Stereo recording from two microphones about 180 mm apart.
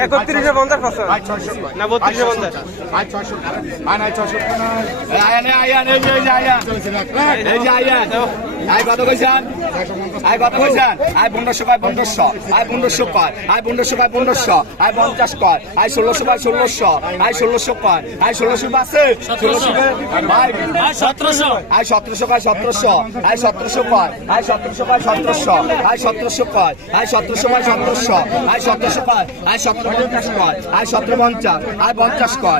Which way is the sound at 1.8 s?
Centre (ahead or behind).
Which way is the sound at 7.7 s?
70° right (ahead or behind).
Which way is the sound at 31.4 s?
55° right (ahead or behind).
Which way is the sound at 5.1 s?
65° right (ahead or behind).